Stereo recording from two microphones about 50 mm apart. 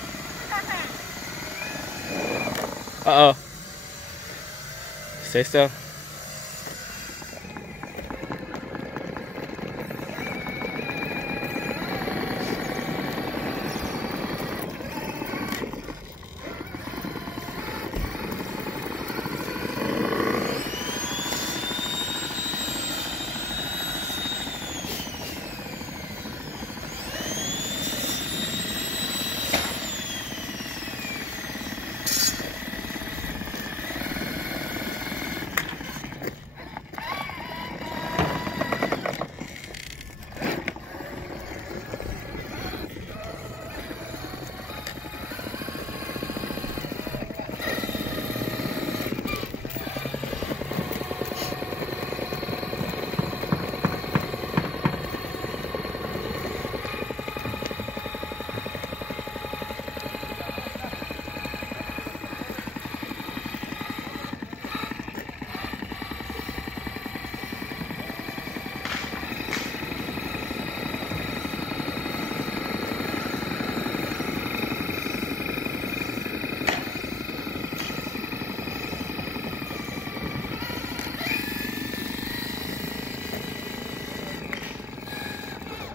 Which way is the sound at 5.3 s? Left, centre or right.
Right.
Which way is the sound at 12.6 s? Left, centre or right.
Centre.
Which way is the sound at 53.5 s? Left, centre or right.
Right.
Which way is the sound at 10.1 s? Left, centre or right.
Right.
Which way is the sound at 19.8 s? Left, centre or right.
Centre.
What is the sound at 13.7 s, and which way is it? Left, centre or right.
Helicopter, centre.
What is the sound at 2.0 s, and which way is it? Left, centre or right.
Vehicle, right.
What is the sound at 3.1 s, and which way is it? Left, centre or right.
Speech, right.